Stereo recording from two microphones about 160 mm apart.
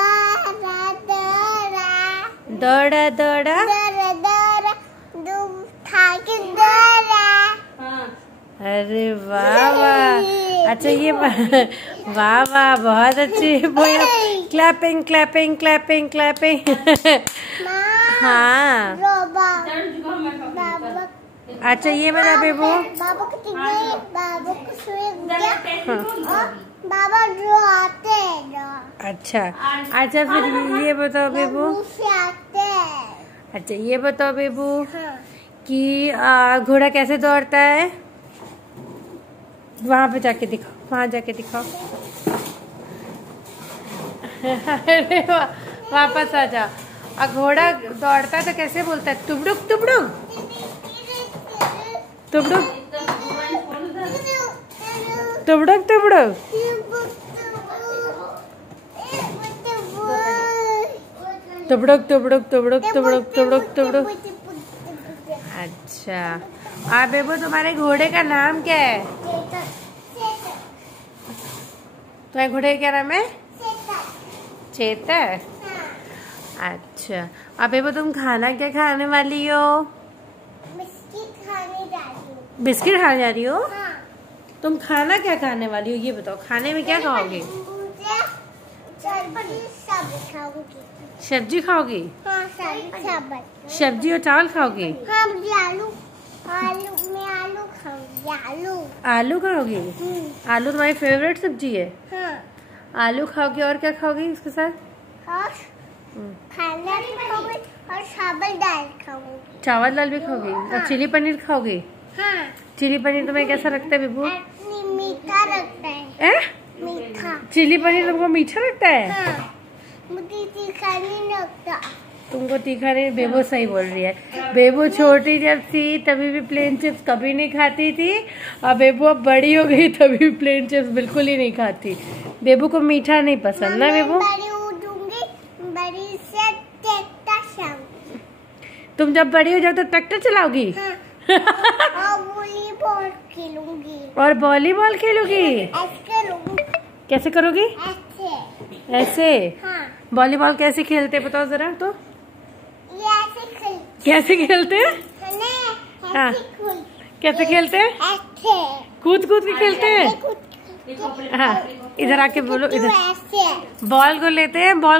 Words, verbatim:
दड़ा दड़ा अरे वाह वाह। अच्छा ये वाह वाह बहुत अच्छी poem. Clapping clapping clapping clapping. हाँ अच्छा ये बता बेबू। बाबा को बाबा को बाबा जो आते हैं। अच्छा अच्छा फिर ये बताओ बेबू। अच्छा ये बताओ बेबू कि घोड़ा कैसे दौड़ता है। वहाँ पे जाके दिखाओ, वहाँ जाके दिखाओ। अरे वा, वापस आ जाओ। और घोड़ा दौड़ता है तो कैसे बोलता है? तुबड़ुक तुबड़ुक तुबड़ुक तुबड़ुक तुबड़ुक। तुबड़ुक तुबड़ुक तुबड़ुक तुबड़ुक तुबड़ुक तुबड़ुक। अच्छा आ बेबू तुम्हारे घोड़े का नाम क्या है? तुम्हारे घोड़े का क्या नाम है? चेतर। अच्छा अब बेबू तुम खाना क्या खाने वाली हो? बिस्किट खाने जा रही हो। बिस्किट खाने जा रही हो? हाँ। तुम खाना क्या खाने वाली हो ये बताओ। खाने में क्या खाओगे? सब्जी खाओगी? हाँ, सब्जी और चावल खाओगी? हाँ, आलू आलू में आलू खाऊंगी। आलू आलू खाओगी? आलू तुम्हारी फेवरेट सब्जी है? हाँ। आलू खाओगी और क्या खाओगी इसके साथ? और खाना भी खाओगी और चावल दाल खाऊंगी। चावल दाल भी खाओगी? हाँ। और चिली पनीर खाओगी? हाँ। चिली पनीर तुम्हें कैसा लगता है बेबू? मीठा लगता है। ए? मीठा। चिली पनीर तुमको मीठा लगता है? हाँ। मुझे तीखा नहीं लगता। तुमको तीखा नहीं? बेबू सही बोल रही है। बेबू छोटी जब थी तभी भी प्लेन चिप्स कभी नहीं खाती थी और बेबू अब बड़ी हो गई तभी भी प्लेन चिप्स बिल्कुल ही नहीं खाती। बेबू को मीठा नहीं पसंद ना बेबू? बड़ी से ट्रैक्टर। तुम जब बड़ी हो जाओ तो ट्रैक्टर चलाओगी? हाँ। और वॉलीबॉल खेलूंगी। और वॉलीबॉल खेलूंगी? ऐसे कैसे करोगी? ऐसे ऐसे। हाँ। वॉलीबॉल कैसे खेलते बताओ जरा तो। ये ऐसे खेलते। कैसे खेलते हैं? हाँ। कैसे खेलते हैं? कूद कूद के खेलते हैं। हाँ इधर आके बोलो। इधर बॉल को लेते हैं। बॉल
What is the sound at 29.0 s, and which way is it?
A woman's voice, centre (ahead or behind).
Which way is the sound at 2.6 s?
Centre (ahead or behind).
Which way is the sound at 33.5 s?
10° right (ahead or behind).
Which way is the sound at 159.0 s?
Centre (ahead or behind).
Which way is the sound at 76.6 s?
Centre (ahead or behind).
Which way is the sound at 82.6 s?
10° right (ahead or behind).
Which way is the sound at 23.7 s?
25° right (ahead or behind).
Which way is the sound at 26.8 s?
20° right (ahead or behind).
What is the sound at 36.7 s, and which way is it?
A woman's voice, 5° left (ahead or behind).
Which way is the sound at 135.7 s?
15° right (ahead or behind).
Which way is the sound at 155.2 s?
15° right (ahead or behind).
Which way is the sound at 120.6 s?
10° right (ahead or behind).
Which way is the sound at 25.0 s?
25° right (ahead or behind).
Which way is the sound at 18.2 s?
5° right (ahead or behind).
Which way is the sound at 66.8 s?
10° right (ahead or behind).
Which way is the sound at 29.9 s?
20° right (ahead or behind).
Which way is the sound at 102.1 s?
15° right (ahead or behind).